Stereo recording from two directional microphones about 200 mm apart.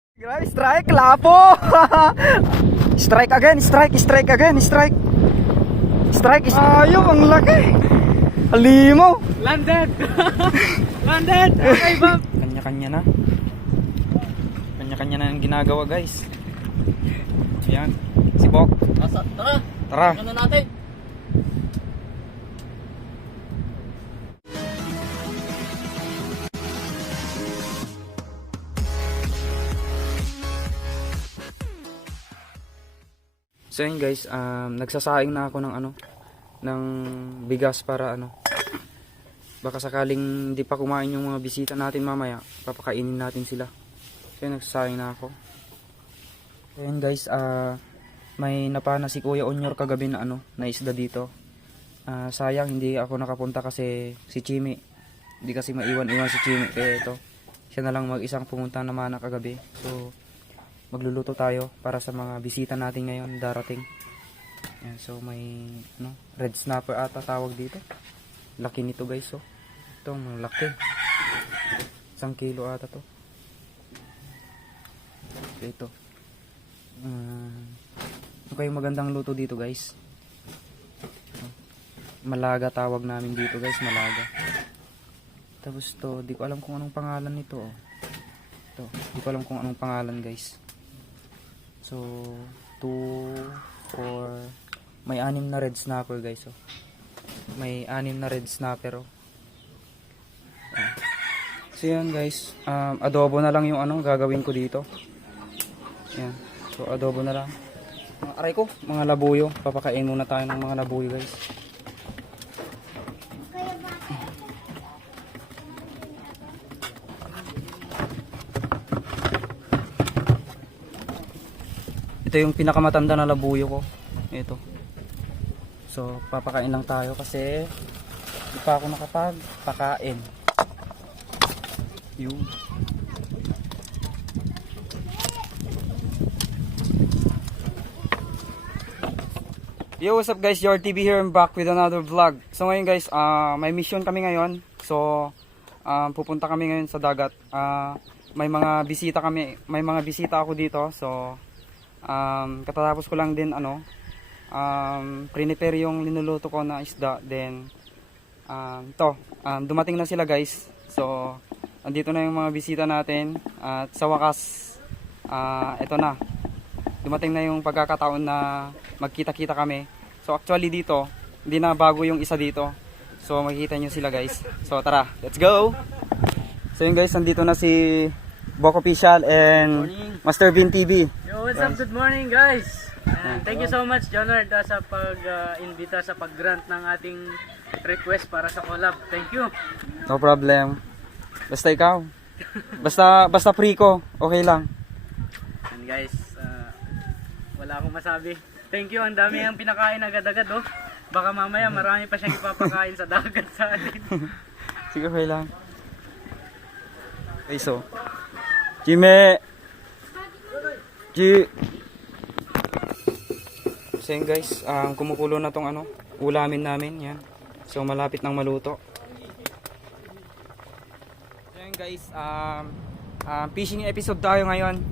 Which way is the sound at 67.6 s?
10° left (ahead or behind).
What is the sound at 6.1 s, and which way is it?
Speech, 5° right (ahead or behind).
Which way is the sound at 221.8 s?
Centre (ahead or behind).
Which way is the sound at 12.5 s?
15° left (ahead or behind).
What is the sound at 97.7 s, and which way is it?
Speech, 5° left (ahead or behind).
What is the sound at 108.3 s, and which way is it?
Speech, 15° left (ahead or behind).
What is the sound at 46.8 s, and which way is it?
Speech, 20° left (ahead or behind).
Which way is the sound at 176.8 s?
10° right (ahead or behind).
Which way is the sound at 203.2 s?
30° right (ahead or behind).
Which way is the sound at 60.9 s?
20° left (ahead or behind).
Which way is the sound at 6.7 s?
5° left (ahead or behind).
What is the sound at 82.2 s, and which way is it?
Speech, 5° right (ahead or behind).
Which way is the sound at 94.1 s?
20° left (ahead or behind).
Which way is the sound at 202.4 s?
15° right (ahead or behind).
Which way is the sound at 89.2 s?
5° left (ahead or behind).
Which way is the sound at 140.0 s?
Centre (ahead or behind).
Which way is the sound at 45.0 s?
5° left (ahead or behind).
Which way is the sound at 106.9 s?
5° left (ahead or behind).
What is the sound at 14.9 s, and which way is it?
Speech, 10° left (ahead or behind).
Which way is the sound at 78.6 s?
10° left (ahead or behind).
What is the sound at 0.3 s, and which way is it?
Speech, 5° right (ahead or behind).